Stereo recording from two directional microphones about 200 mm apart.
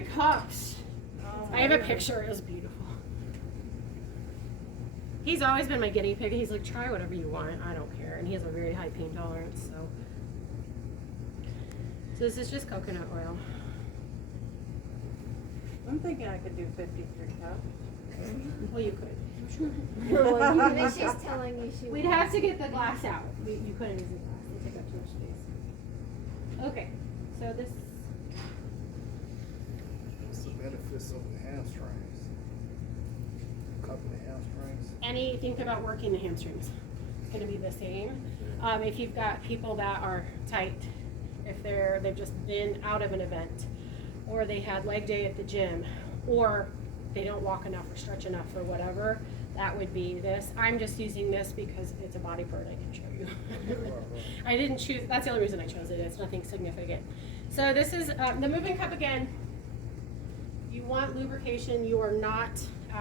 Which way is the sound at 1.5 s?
30° left (ahead or behind).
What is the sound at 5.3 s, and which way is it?
A woman's voice, 20° left (ahead or behind).